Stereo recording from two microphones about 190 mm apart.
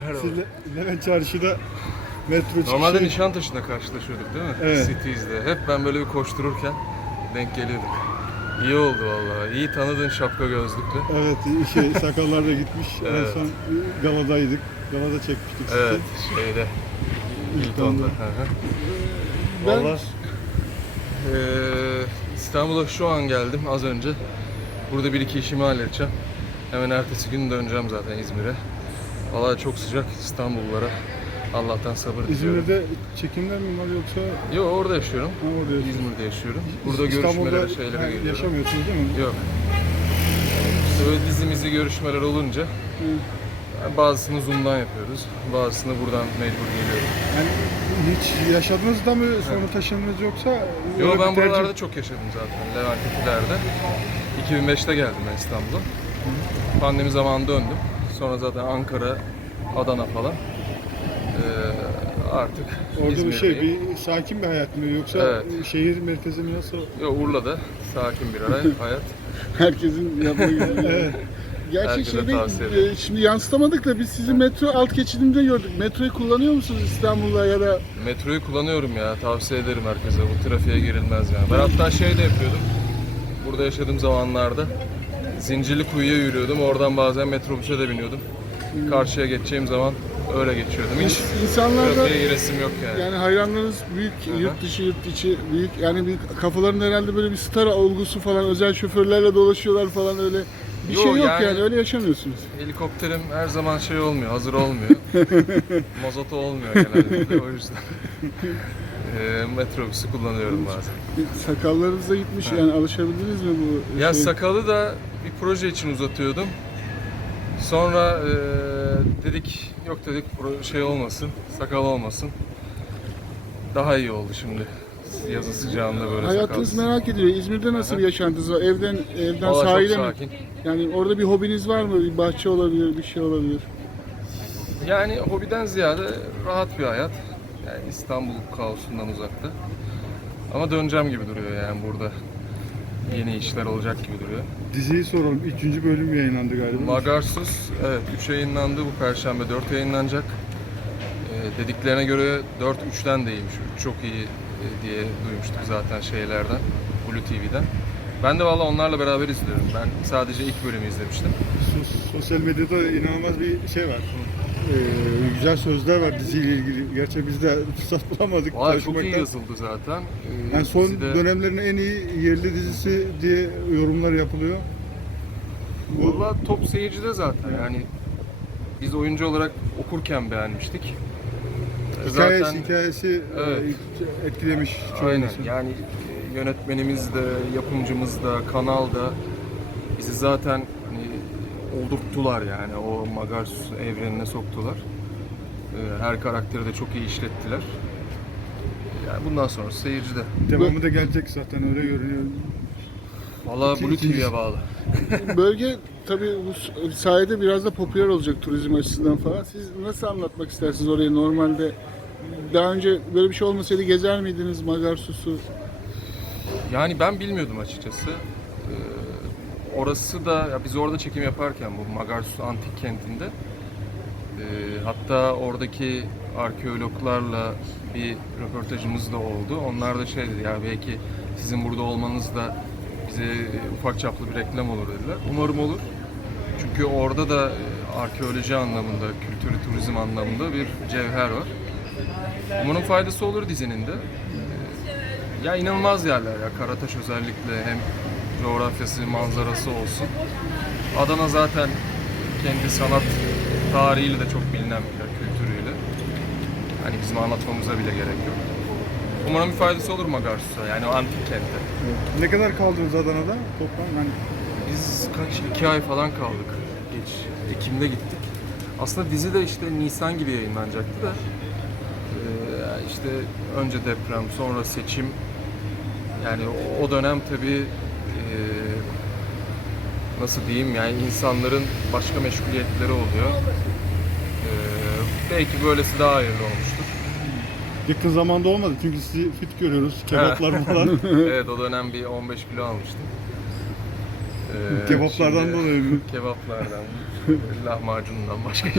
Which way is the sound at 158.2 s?
5° right (ahead or behind).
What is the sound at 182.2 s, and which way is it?
Speech, 60° right (ahead or behind).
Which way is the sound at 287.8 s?
50° right (ahead or behind).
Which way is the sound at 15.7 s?
Centre (ahead or behind).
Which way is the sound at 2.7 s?
5° right (ahead or behind).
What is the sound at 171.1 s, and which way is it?
Speech, 60° right (ahead or behind).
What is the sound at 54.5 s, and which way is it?
Speech, 5° right (ahead or behind).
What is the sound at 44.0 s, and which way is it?
Speech, 5° right (ahead or behind).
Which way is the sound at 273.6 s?
10° right (ahead or behind).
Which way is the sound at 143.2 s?
5° right (ahead or behind).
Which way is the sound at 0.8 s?
55° right (ahead or behind).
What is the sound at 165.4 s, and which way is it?
Speech, 60° right (ahead or behind).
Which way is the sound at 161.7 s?
55° right (ahead or behind).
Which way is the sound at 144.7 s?
60° right (ahead or behind).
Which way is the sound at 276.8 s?
10° right (ahead or behind).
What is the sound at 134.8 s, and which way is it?
Speech, 5° right (ahead or behind).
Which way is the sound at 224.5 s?
5° right (ahead or behind).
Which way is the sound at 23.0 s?
Centre (ahead or behind).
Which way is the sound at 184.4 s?
65° right (ahead or behind).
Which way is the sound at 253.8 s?
5° right (ahead or behind).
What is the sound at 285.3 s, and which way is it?
Speech, 5° right (ahead or behind).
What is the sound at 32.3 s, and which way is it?
Speech, 60° right (ahead or behind).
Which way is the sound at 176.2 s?
5° right (ahead or behind).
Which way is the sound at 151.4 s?
5° right (ahead or behind).